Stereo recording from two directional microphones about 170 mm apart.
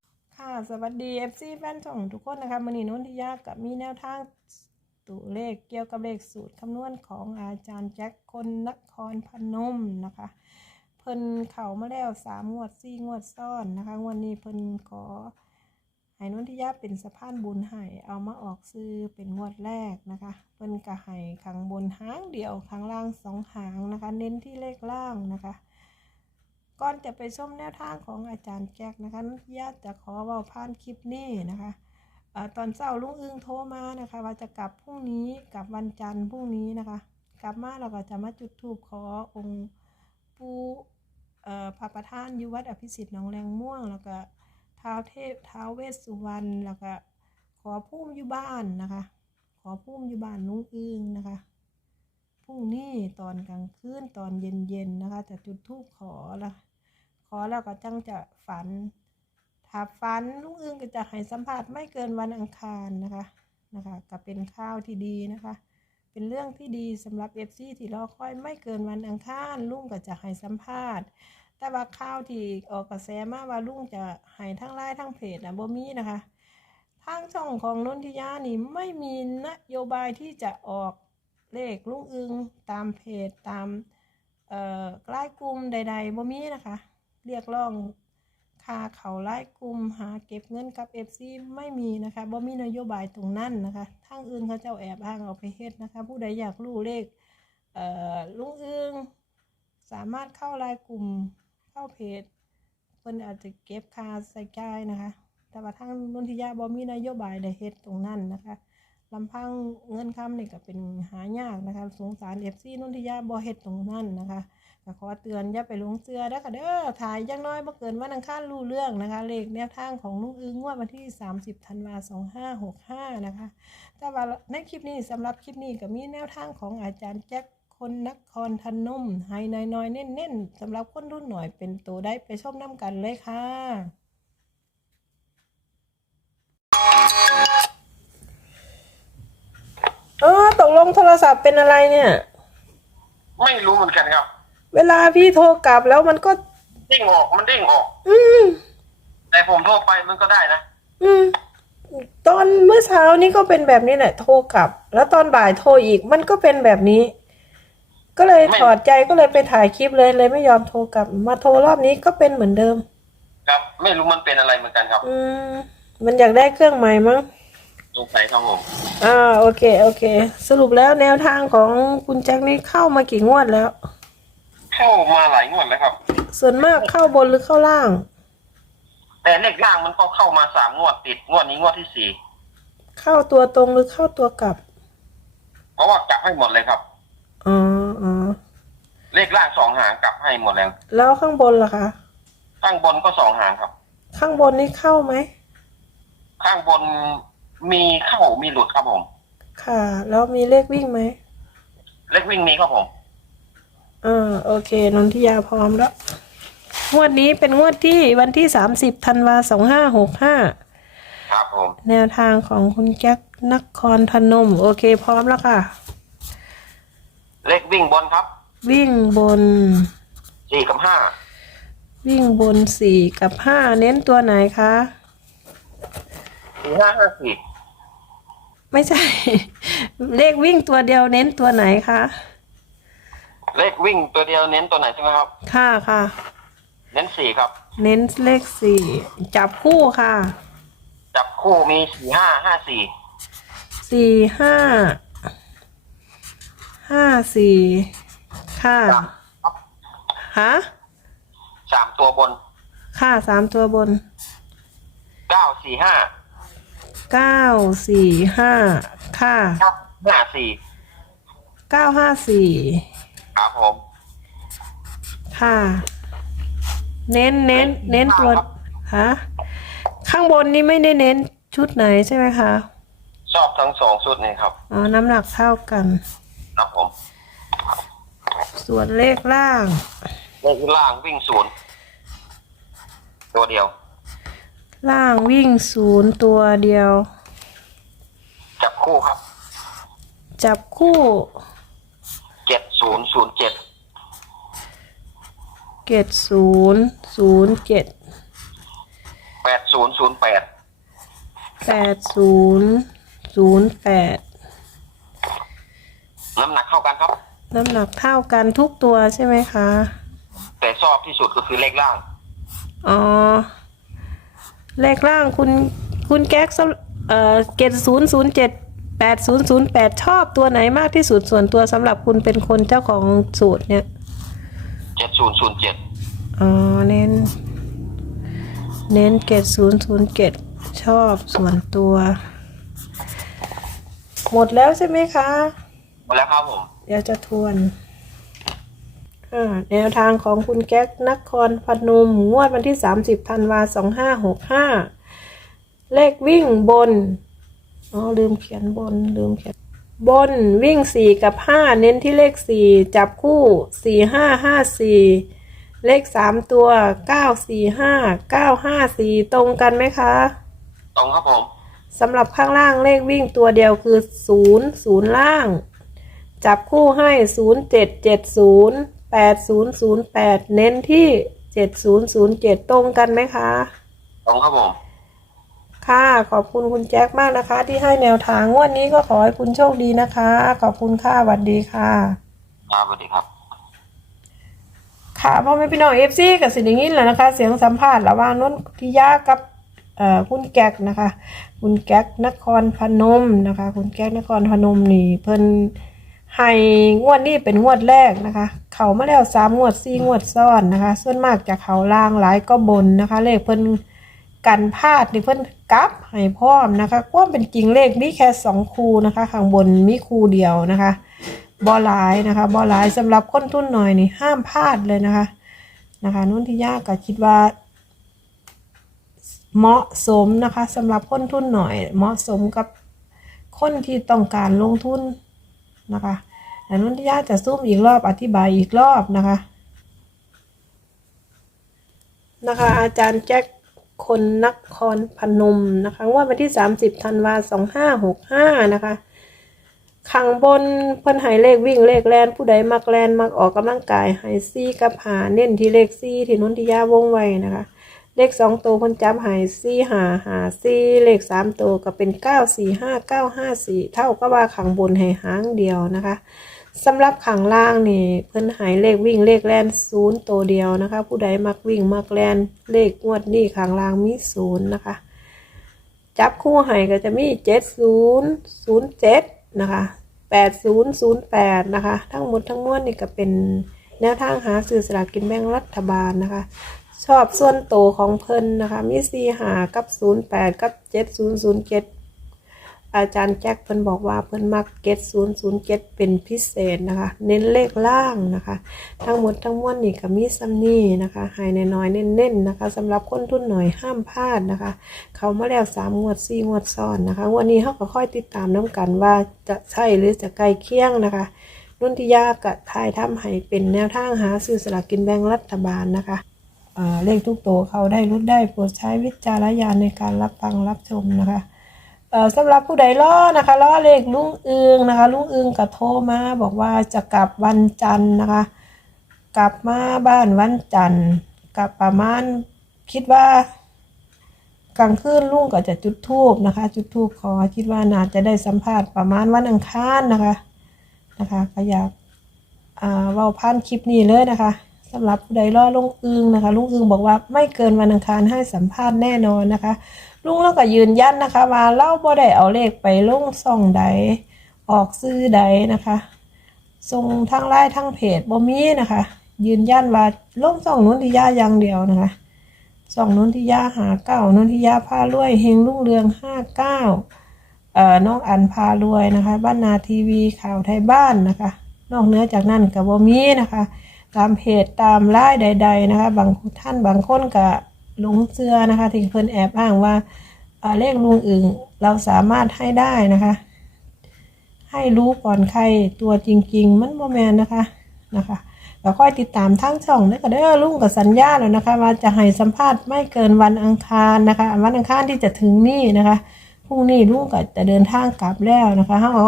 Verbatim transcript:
ค่ะสวัสดี เอฟ ซี แฟนช่องทุกคนนะคะมื้อนี้นนทิยากับมีแนวทางตัวเลขเกี่ยวกับเลขสูตรคำนวณของอาจารย์แจ็คคนนครพนมนะคะเพิ่นเข้ามาแล้วสามงวดสี่งวดซ้อนนะคะงวดนี้เพิ่นขอให้นนทิยาเป็นสะพานบุญให้เอามาออกซื้อเป็นงวดแรกนะคะเพิ่นก็ให้ข้างบนหางเดียวข้างล่างสองหางนะคะเน้นที่เลขล่างนะคะก่อนจะไปชมแนวทางของอาจารย์แจ็คนะคะนนทิยาจะขอเว้าผ่านคลิปนี้นะคะตอนเช้าลุงอึ้งโทรมานะคะว่าจะกลับพรุ่งนี้กลับวันจันทร์พรุ่งนี้นะคะกลับมาเราก็จะมาจุดธูปขอองค์ปู่พระประธานอยู่วัดอภิสิทธิ์หนองแรงม่วงแล้วก็ท้าวเทพท้าวเวสสุวรรณแล้วก็ขอพุ่มอยู่บ้านนะคะขอพุ่มอยู่บ้านลุงอึ้งนะคะพรุ่งนี้ตอนกลางคืนตอนเย็นๆนะคะจะจุดธูปขอละขอแล้วก็จังจะฝันถ้าฝันลุงอึ้งก็จะให้สัมภาษณ์ไม่เกินวันอังคารนะคะนะคะก็เป็นข่าวที่ดีนะคะเป็นเรื่องที่ดีสำหรับ เอฟ ซี ที่รอคอยไม่เกินวันอังคารลุงก็จะให้สัมภาษณ์แต่ว่าข่าวที่ออกกระแสมาว่าลุงจะให้ทั้งไลน์ทั้งเพจนะบ่มีนะคะทางช่องของนนทิยานี่ไม่มีนโยบายที่จะออกเลขลุงอึ้งตามเพจตามเอ่อไลน์กลุ่มใดๆบ่มีนะคะเรียกร้องค่าเขาไล่กลุ่มหาเก็บเงินกับ เอฟ ซี ไม่มีนะคะบ่มีนโยบายตรงนั้นนะคะทางอื่นเขาเจ้าแอบอ้างเอาไปเฮ็ดนะคะผู้ใดอยากรู้เลขเอ่อลุงอึ้งสามารถเข้าไลน์กลุ่มเข้าเพจเพิ่นอาจจะเก็บค่าใส่จ่ายนะคะแต่ว่าทางนนทิยาบ่มีนโยบายใดเฮ็ดตรงนั้นนะคะลำพังเงินคำนี่ก็เป็นหายากนะคะสงสาร เอฟ ซี นนทิยาบ่เฮ็ดตรงนั้นนะคะก็ขอเตือนอย่าไปหลงเชื่อเด้อค่ะเด้อถ่ายอย่างน้อยบ่เกินวันอังคารรู้เรื่องนะคะเลขแนวทางของลุงอึ้งงวดวันที่สามสิบธันวาคมสองห้าหกห้านะคะแต่ว่าในคลิปนี้สำหรับคลิปนี้ก็มีแนวทางของอาจารย์แจ็คคนนครพนมให้น้อยๆเน้นๆสำหรับคนรุ่นหน่อยเป็นตัวได้ไปชมน้ำกันเลยค่ะเออตกลงโทรศัพท์เป็นอะไรเนี่ยไม่รู้เหมือนกันครับเวลาพี่โทรกลับแล้วมันก็เด้งออกมันเด้งออกอืมแต่ผมโทรไปมันก็ได้นะอืมตอนเมื่อเช้านี้ก็เป็นแบบนี้แหละโทรกลับแล้วตอนบ่ายโทรอีกมันก็เป็นแบบนี้ ก็เลยถอดใจก็เลยไปถ่ายคลิปเลยเลยไม่ยอมโทรกลับมาโทรรอบนี้ก็เป็นเหมือนเดิมครับไม่รู้มันเป็นอะไรเหมือนกันครับอืมมันอยากได้เครื่องใหม่มั้งสงสัยครับผมอ่าโอเคโอเคสรุปแล้วแนวทางของคุณแจ็คนี่เข้ามากี่งวดแล้วเข้ามาหลายงวดแล้วครับส่วนมากเข้าบนหรือเข้าล่างแต่เลขล่างมันก็เข้ามาสามงวดติดงวดนี้งวดที่สี่เข้าตัวตรงหรือเข้าตัวกลับเพราะว่ากลับให้หมดเลยครับอ๋ออ๋อเลขล่างสองหางกลับให้หมดแล้วแล้วข้างบนล่ะคะข้างบนก็สองหางครับข้างบนนี่เข้าไหมข้างบนมีเข้ามีหลุดครับผมค่ะแล้วมีเลขวิ่งไหมเลขวิ่งมีครับผมอ่าโอเคนนทิยาพร้อมแล้วงวดนี้เป็นงวดที่วันที่สามสิบธันวาสองห้าหกห้าครับผมแนวทางของคุณแจ็คนครพนมโอเคพร้อมแล้วค่ะเลขวิ่งบนครับวิ่งบนสี่กับห้าวิ่งบนสี่กับห้าเน้นตัวไหนคะสี่ห้าห้าสี่ไม่ใช่เลขวิ่งตัวเดียวเน้นตัวไหนคะเลขวิ่งตัวเดียวเน้นตัวไหนใช่ไหมครับค่ะค่ะเน้นสี่ครับเน้นเลขสี่จับคู่ค่ะจับคู่มีสี่ห้าห้าสี่สี่ห้าห้าสี่ค่ะฮะสามตัวบนค่ะสามตัวบนเก้าสี่ห้าเก้าสี่ห้าค่ะห้าสี่เก้าห้าสี่ครับผมค่ะเน้นเน้นเน้นตัวฮะข้างบนนี้ไม่ได้เน้นชุดไหนใช่ไหมคะชอบทั้งสองชุดนี่ครับอ๋อน้ำหนักเท่ากันครับผมส่วนเลขล่างเลขล่างวิ่งศูนย์ตัวเดียวล่างวิ่งศูนย์ตัวเดียวจับคู่ครับจับคู่เจ็ดศูนย์ศูนย์เจ็ดเจ็ดศูนย์ศูนย์เจ็ดแปดศูนย์ศูนย์แปดแปดศูนย์ศูนย์แปด น้ำหนักเท่ากันครับน้ำหนักเท่ากันทุกตัวใช่ไหมคะแต่ชอบที่สุดก็คือเลขล่างอ๋อเลขล่างคุณคุณแก๊กเอ่อเจ็ดศูนย์ศูนย์เจ็ดแปดศูนย์ศูนย์แปดชอบตัวไหนมากที่สุดส่วนตัวสำหรับคุณเป็นคนเจ้าของสูตรเนี่ยเจ็ดศูนย์ศูนย์เจ็ดอ๋อเน้นเน้นเจ็ดศูนย์ศูนย์เจ็ดชอบส่วนตัวหมดแล้วใช่ไหมคะหมดแล้วครับผมเดี๋ยวจะทวนแนวทางของคุณแก๊กนครพนมงวดวันที่สามสิบธันวาคมสองห้าหกห้าเลขวิ่งบนอ๋อลืมเขียนบนลืมเขียนบนวิ่งสี่กับห้าเน้นที่เลขสี่จับคู่สี่ห้าห้าสี่เลขสามตัวเก้าสี่ห้าเก้าห้าสี่ตรงกันไหมคะตรงครับผมสำหรับข้างล่างเลขวิ่งตัวเดียวคือศูนย์ศูนย์ล่างจับคู่ให้ศูนย์เจ็ดเจ็ดศูนย์แปดศูนย์ศูนย์แปดเน้นที่เจ็ดศูนย์ศูนย์เจ็ดตรงกันไหมคะตรงครับผมค่ะขอบคุณคุณแจ็คมากนะคะที่ให้แนวทางวันนี้ก็ขอให้คุณโชคดีนะคะขอบคุณค่ะสวัสดีค่ะครับสวัสดีครับค่ะพ่อแม่พี่น้องเอฟซีกับสิ่งนี้แหละนะคะเสียงสัมภาษณ์ระหว่างนนทิยากับเอ่อคุณแก๊กนะคะคุณแก๊กนครพนมนะคะคุณแก๊กนครพนมนี่เพิ่นให้งวดนี้เป็นงวดแรกนะคะเขามาแล้วสามงวดสี่งวดซ้อนนะคะส่วนมากจะเขาล่างหลายก็บนนะคะเลขเพิ่นกันพลาดนี่เพิ่นกลับให้พร้อมนะคะความเป็นจริงเลขมีแค่สองคูนะคะข้างบนมีคูเดียวนะคะบ่หลายนะคะบ่หลายสำหรับคนทุนหน่อยนี่ห้ามพลาดเลยนะคะนะคะนุ่นที่ยากก็คิดว่าเหมาะสมนะคะสำหรับคนทุนหน่อยเหมาะสมกับคนที่ต้องการลงทุนนะคะแต่นุ่นที่ยากจะซูมอีกรอบอธิบายอีกรอบนะคะนะคะอาจารย์แจ็คคนนครพนมนะคะว่าวันที่สามสิบธันวาคมสองห้าหกห้านะคะข้างบนเพิ่นให้เลขวิ่งเลขแลนผู้ใดมักแลนมักออกกำลังกายให้ซี่กับหาเน้นที่เลขซี่ที่นุ่นที่ยาวงไว้นะคะเลขสองตัวเพิ่นจับให้ซี่หาหาซี่เลขสามตัวก็เป็นเก้าสี่ห้าเก้าห้าสี่เท่ากับว่าข้างบนให้หางเดียวนะคะสำหรับข้างล่างนี่เพิ่นให้เลขวิ่งเลขแลนศูนย์ตัวเดียวนะคะผู้ใดมักวิ่งมักแลนเลขงวดนี้ข้างล่างมีศูนย์นะคะจับคู่ให้ก็จะมีเจ็ดศูนย์ศูนย์เจ็ดนะคะแปดศูนย์ศูนย์แปดนะคะทั้งหมดทั้งมวลนี่ก็เป็นแนวทางหาซื้อสลากกินแบ่งรัฐบาลนะคะชอบส่วนโตของเพิ่นนะคะมีสี่หากับศูนย์แปดกับเจ็ดศูนย์ศูนย์เจ็ดอาจารย์แจ็คเพิ่นบอกว่าเพิ่นมักเจ็ดศูนย์ศูนย์เจ็ดเป็นพิเศษนะคะเน้นเลขล่างนะคะทั้งหมดทั้งมวลนี่ก็มีซัมนี่นะคะให้น้อยๆเน้นๆนะคะสำหรับคนทุนหน่อยห้ามพลาดนะคะเขามาแล้วสามงวดสี่งวดซ้อนนะคะวันนี้เขาก็ค่อยติดตามน้ำกันว่าจะใช่หรือจะใกล้เคียงนะคะนุ่นที่ยากกับทายทำให้เป็นแนวทางหาซื้อสลากกินแบ่งรัฐบาลนะคะเลขทุกตัวเขาได้รุดได้โปรดใช้วิจารณญาณในการรับฟังรับชมนะคะสำหรับผู้ใดล้อนะคะล้อเลขลุงอึงนะคะลุงอึงก็โทรมาบอกว่าจะกลับวันจันทร์นะคะกลับมาบ้านวันจันทร์กลับประมาณคิดว่ากลางคืนลุงก็จะจุดธูปนะคะจุดธูปขอคิดว่าน่าจะได้สัมภาษณ์ประมาณวันอังคารนะคะนะคะก็อยากอ่าเว้าผ่านคลิปนี้เลยนะคะสำหรับผู้ใดล้อลุงอึงนะคะลุงอึงบอกว่าไม่เกินวันอังคารให้สัมภาษณ์แน่นอนนะคะลุงแล้วก็ยืนยันนะคะว่าเล่าบ่ได้เอาเลขไปลงซ่องใดออกซื้อใดนะคะส่งทางไลน์ทางเพจบ่มีนะคะยืนยันว่าลงซ่องนุ่นทิยาอย่างเดียวนะคะซ่องนุ่นทิยาหาเก้านุ่นทิยาพารวยเฮงรุ่งเรืองห้าเก้าเอ่อน้องอันพารวยนะคะบ้านนาทีวีข่าวไทยบ้านนะคะนอกเหนือจากนั้นก็บ่มีนะคะตามเพจตามไลน์ใดๆนะคะบางท่านบางคนก็หลงเชื่อนะคะที่เพิ่นแอบอ้างว่าเลขลุงอึ่งเราสามารถให้ได้นะคะให้รู้ก่อนใครตัวจริงๆมันบ่แม่นนะคะนะคะแล้วค่อยติดตามทั้งช่องแล้วก็เด้อลุงกับสัญญาแล้วนะคะว่าจะให้สัมภาษณ์ไม่เกินวันอังคารนะคะวันอังคารที่จะถึงนี่นะคะพรุ่งนี้ลุงก็จะเดินทางกลับแล้วนะคะ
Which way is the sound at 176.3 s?
30° left (ahead or behind).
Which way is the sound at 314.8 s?
70° left (ahead or behind).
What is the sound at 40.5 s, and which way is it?
Speech, 5° right (ahead or behind).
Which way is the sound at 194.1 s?
20° left (ahead or behind).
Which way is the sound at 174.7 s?
60° right (ahead or behind).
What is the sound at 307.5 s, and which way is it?
Speech, 75° left (ahead or behind).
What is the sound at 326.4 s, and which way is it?
Speech, 75° left (ahead or behind).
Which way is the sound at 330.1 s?
70° left (ahead or behind).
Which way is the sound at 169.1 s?
5° left (ahead or behind).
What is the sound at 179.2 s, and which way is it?
Speech, 60° right (ahead or behind).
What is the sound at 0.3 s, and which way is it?
Speech, 10° right (ahead or behind).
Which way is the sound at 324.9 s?
55° right (ahead or behind).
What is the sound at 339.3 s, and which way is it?
Speech, 5° right (ahead or behind).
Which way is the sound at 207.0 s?
70° left (ahead or behind).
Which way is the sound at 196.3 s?
55° right (ahead or behind).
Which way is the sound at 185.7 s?
60° right (ahead or behind).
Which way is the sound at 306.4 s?
55° right (ahead or behind).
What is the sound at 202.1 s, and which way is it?
A man's voice, 55° right (ahead or behind).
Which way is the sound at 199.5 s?
20° left (ahead or behind).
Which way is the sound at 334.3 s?
5° left (ahead or behind).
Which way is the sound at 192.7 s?
55° right (ahead or behind).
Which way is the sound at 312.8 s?
75° left (ahead or behind).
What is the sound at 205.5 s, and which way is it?
Speech, 60° left (ahead or behind).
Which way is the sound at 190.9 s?
25° left (ahead or behind).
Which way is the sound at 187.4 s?
25° left (ahead or behind).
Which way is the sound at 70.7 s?
Centre (ahead or behind).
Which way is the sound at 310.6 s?
60° right (ahead or behind).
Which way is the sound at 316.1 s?
45° left (ahead or behind).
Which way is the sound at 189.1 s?
55° right (ahead or behind).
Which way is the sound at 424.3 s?
5° right (ahead or behind).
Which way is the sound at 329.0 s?
75° left (ahead or behind).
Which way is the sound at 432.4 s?
5° right (ahead or behind).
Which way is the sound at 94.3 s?
5° right (ahead or behind).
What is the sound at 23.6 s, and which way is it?
Speech, centre (ahead or behind).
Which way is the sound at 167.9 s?
60° right (ahead or behind).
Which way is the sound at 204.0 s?
25° left (ahead or behind).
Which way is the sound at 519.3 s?
5° right (ahead or behind).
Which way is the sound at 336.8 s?
20° left (ahead or behind).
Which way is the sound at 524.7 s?
5° right (ahead or behind).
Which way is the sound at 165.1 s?
Centre (ahead or behind).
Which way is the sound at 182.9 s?
25° left (ahead or behind).